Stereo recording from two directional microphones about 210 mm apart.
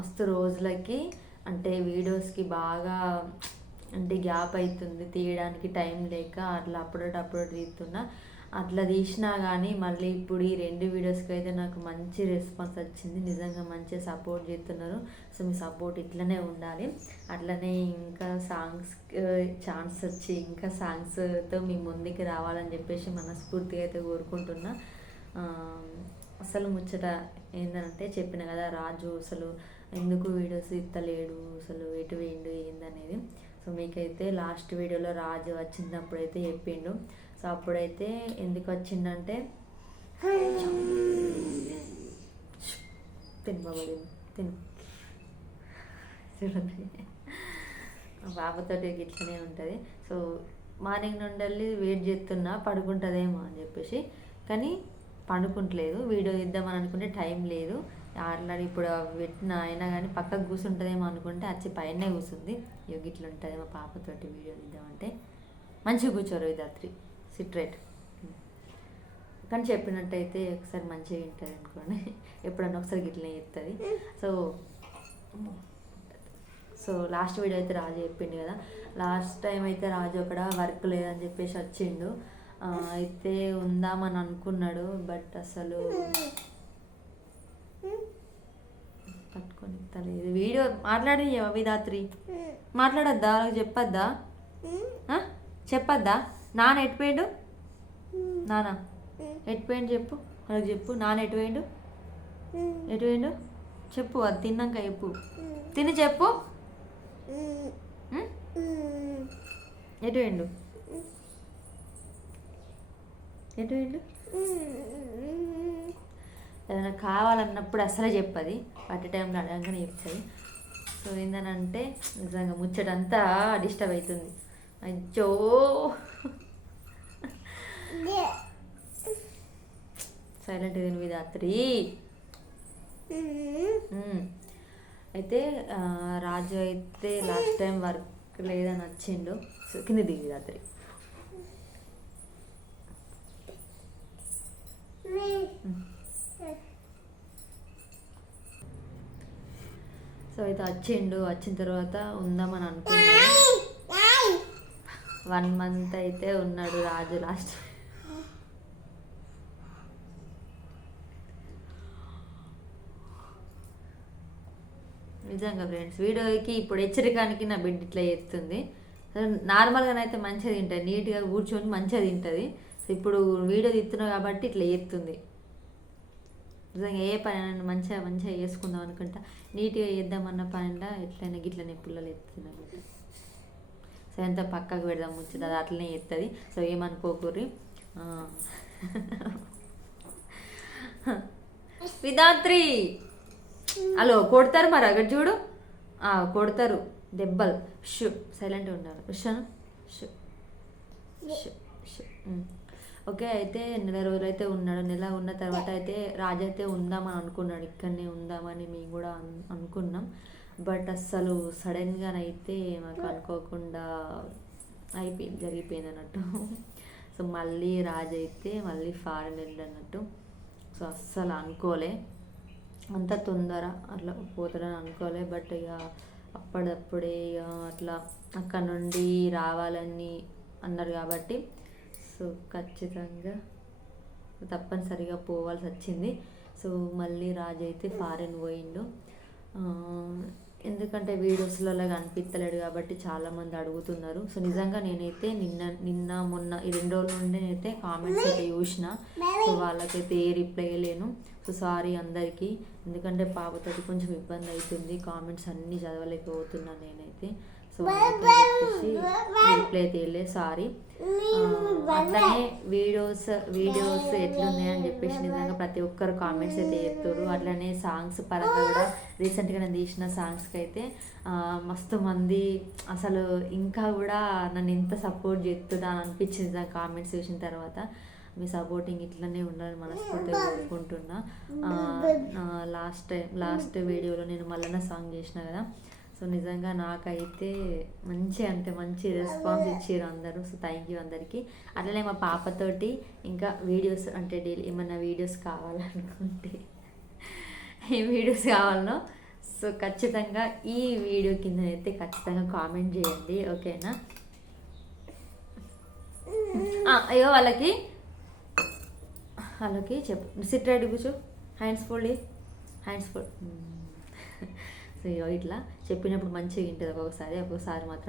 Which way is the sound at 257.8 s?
20° right (ahead or behind).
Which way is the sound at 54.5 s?
5° right (ahead or behind).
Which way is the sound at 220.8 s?
Centre (ahead or behind).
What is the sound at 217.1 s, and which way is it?
A woman's voice, 5° right (ahead or behind).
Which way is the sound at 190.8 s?
Centre (ahead or behind).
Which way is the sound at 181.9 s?
5° right (ahead or behind).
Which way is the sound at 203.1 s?
5° right (ahead or behind).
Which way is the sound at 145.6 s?
5° right (ahead or behind).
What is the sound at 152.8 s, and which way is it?
Babbling, 15° right (ahead or behind).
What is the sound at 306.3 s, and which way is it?
Babbling, 10° right (ahead or behind).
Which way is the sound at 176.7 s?
5° right (ahead or behind).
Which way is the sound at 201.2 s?
15° right (ahead or behind).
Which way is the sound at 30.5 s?
5° right (ahead or behind).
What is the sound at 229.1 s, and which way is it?
Music, 5° right (ahead or behind).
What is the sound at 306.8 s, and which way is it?
A woman's voice, 5° right (ahead or behind).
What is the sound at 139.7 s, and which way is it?
Speech, 5° right (ahead or behind).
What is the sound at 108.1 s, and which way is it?
A child's voice, centre (ahead or behind).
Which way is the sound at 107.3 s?
15° right (ahead or behind).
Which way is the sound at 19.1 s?
5° right (ahead or behind).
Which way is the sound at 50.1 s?
5° right (ahead or behind).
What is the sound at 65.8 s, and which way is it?
A woman's voice, centre (ahead or behind).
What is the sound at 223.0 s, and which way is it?
A woman's voice, centre (ahead or behind).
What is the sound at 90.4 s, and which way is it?
Speech, centre (ahead or behind).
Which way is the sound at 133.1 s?
10° right (ahead or behind).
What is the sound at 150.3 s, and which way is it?
Speech, centre (ahead or behind).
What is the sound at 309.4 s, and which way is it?
A woman's voice, 5° right (ahead or behind).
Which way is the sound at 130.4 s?
Centre (ahead or behind).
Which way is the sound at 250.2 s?
5° right (ahead or behind).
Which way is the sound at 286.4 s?
Centre (ahead or behind).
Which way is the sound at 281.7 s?
Centre (ahead or behind).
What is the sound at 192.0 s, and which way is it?
A woman's voice, 5° right (ahead or behind).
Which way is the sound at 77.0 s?
5° right (ahead or behind).